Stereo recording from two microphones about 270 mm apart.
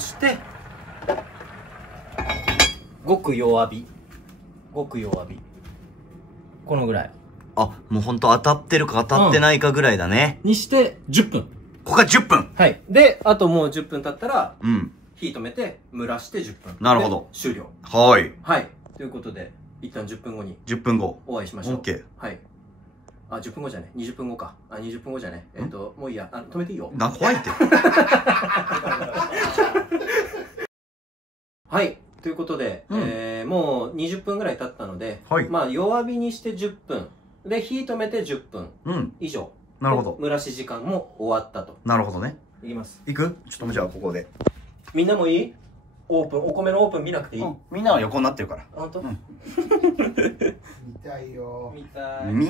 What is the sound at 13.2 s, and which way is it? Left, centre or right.
Speech, centre.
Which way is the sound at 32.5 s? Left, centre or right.
Centre.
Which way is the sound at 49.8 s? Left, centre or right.
Right.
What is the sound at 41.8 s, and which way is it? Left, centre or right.
Speech, centre.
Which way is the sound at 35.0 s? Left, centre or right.
Centre.